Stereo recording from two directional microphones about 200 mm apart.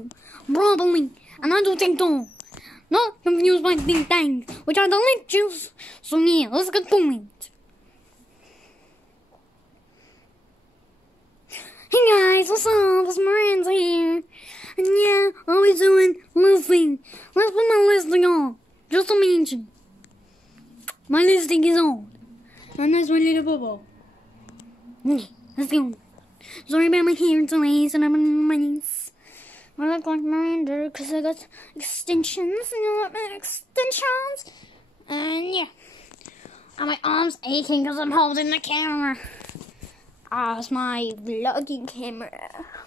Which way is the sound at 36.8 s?
25° left (ahead or behind).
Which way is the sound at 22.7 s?
35° left (ahead or behind).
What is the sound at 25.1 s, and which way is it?
A woman's voice, centre (ahead or behind).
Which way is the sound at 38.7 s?
15° left (ahead or behind).